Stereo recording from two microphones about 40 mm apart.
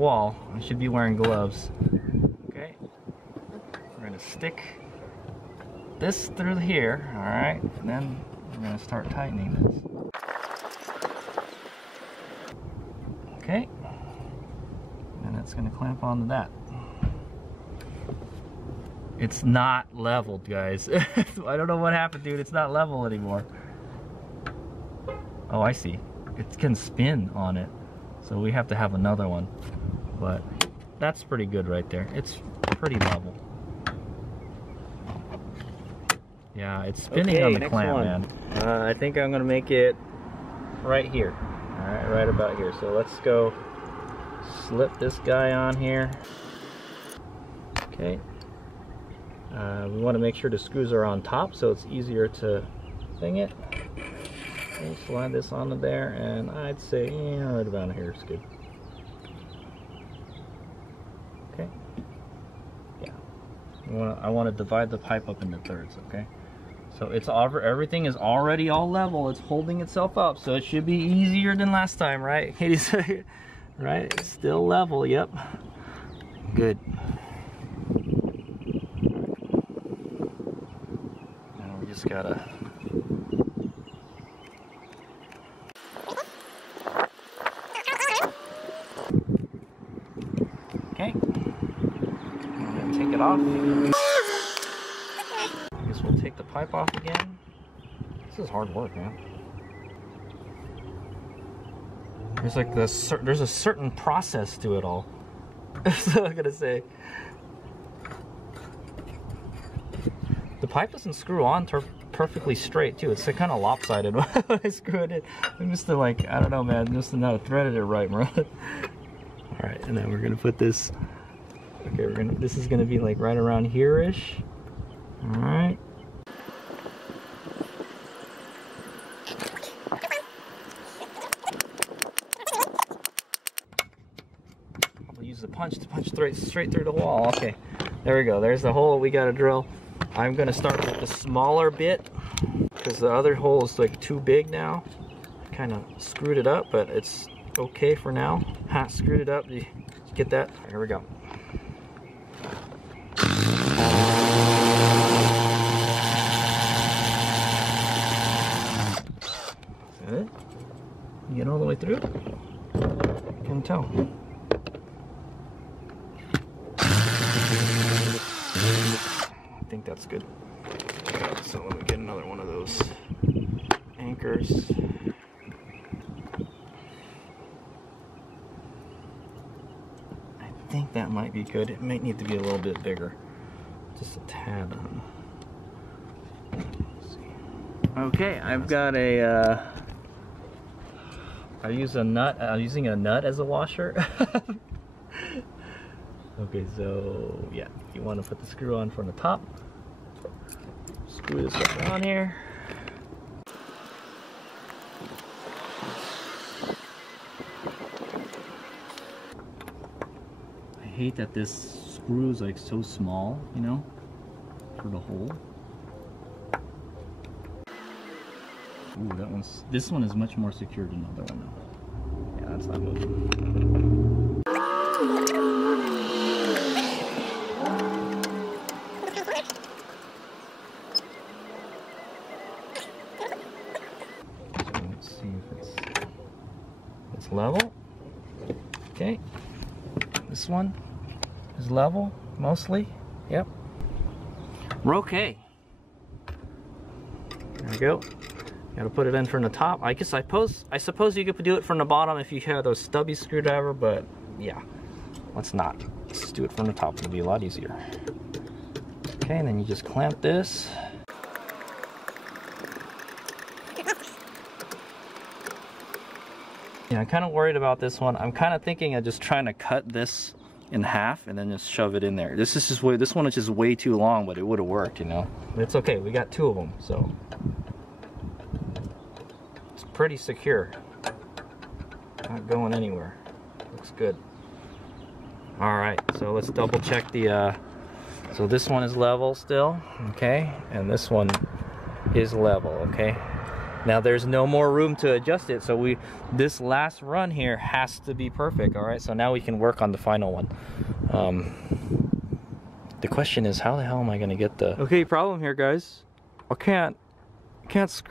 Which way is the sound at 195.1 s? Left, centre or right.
Right.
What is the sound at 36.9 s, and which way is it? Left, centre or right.
Speech, right.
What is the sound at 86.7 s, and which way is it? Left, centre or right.
Vehicle, centre.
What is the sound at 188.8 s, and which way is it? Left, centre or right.
Speech, right.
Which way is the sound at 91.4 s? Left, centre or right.
Centre.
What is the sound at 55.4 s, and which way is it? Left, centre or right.
Speech, right.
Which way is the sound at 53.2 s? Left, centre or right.
Right.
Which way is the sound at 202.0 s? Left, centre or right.
Right.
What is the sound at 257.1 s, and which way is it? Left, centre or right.
Speech, centre.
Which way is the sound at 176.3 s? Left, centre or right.
Right.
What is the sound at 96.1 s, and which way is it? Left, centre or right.
Speech, right.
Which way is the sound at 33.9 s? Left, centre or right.
Left.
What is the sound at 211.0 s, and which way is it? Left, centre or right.
Speech, right.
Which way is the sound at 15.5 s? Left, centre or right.
Centre.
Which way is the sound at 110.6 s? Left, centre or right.
Right.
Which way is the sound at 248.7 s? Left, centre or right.
Right.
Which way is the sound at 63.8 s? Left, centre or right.
Centre.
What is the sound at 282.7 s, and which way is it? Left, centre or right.
Speech, centre.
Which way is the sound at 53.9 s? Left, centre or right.
Centre.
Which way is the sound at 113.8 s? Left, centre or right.
Centre.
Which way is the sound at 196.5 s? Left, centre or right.
Right.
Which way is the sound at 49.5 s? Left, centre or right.
Right.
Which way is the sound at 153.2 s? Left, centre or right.
Centre.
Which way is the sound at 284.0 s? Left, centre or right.
Right.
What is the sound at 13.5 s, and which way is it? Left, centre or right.
Speech, right.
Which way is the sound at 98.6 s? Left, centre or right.
Centre.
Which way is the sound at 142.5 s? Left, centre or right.
Right.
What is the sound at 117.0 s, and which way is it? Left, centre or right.
Speech, right.